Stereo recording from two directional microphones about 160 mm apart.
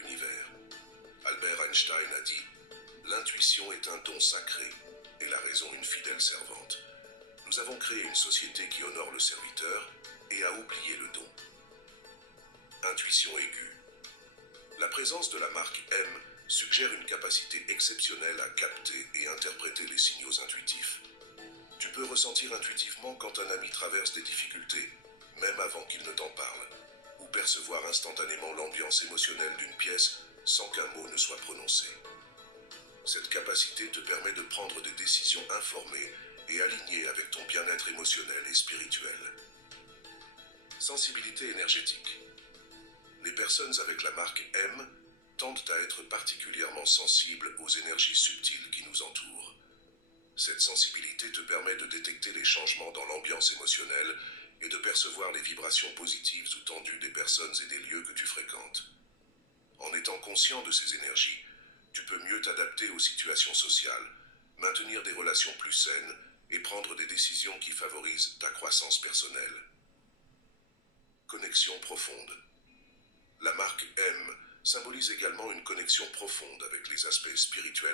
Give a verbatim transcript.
l'univers. Albert Einstein a dit « L'intuition est un don sacré et la raison une fidèle servante ». Nous avons créé une société qui honore le serviteur et a oublié le don. Intuition aiguë. La présence de la marque M suggère une capacité exceptionnelle à capter et interpréter les signaux intuitifs. Tu peux ressentir intuitivement quand un ami traverse des difficultés, même avant qu'il ne t'en parle, ou percevoir instantanément l'ambiance émotionnelle d'une pièce sans qu'un mot ne soit prononcé. Cette capacité te permet de prendre des décisions informées et alignées avec ton bien-être émotionnel et spirituel. Sensibilité énergétique. Les personnes avec la marque M tendent à être particulièrement sensibles aux énergies subtiles qui nous entourent. Cette sensibilité te permet de détecter les changements dans l'ambiance émotionnelle et de percevoir les vibrations positives ou tendues des personnes et des lieux que tu fréquentes. En étant conscient de ces énergies, tu peux mieux t'adapter aux situations sociales, maintenir des relations plus saines et prendre des décisions qui favorisent ta croissance personnelle. Connexion profonde. La marque M symbolise également une connexion profonde avec les aspects spirituels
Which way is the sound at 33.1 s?
25° left (ahead or behind).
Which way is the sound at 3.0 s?
25° left (ahead or behind).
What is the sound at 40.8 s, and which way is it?
Speech, 25° left (ahead or behind).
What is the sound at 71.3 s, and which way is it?
Speech, 25° left (ahead or behind).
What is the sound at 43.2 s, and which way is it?
Speech, 25° left (ahead or behind).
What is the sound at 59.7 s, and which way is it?
A man's voice, 25° left (ahead or behind).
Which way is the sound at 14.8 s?
25° left (ahead or behind).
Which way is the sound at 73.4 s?
25° left (ahead or behind).